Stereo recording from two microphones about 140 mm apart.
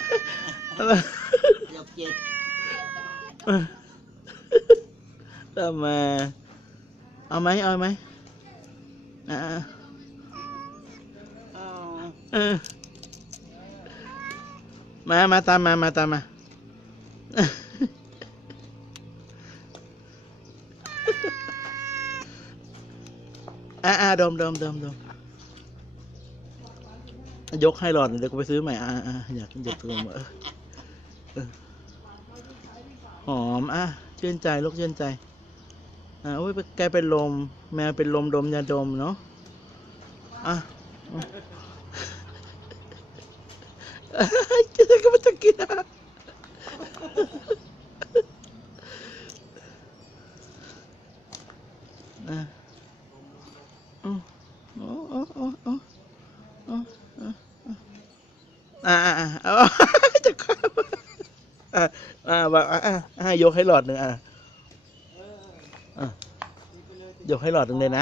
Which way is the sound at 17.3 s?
20° left (ahead or behind).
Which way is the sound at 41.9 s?
20° left (ahead or behind).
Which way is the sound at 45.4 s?
10° left (ahead or behind).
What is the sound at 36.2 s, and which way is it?
Speech, 20° left (ahead or behind).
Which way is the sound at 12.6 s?
50° right (ahead or behind).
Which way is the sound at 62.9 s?
40° left (ahead or behind).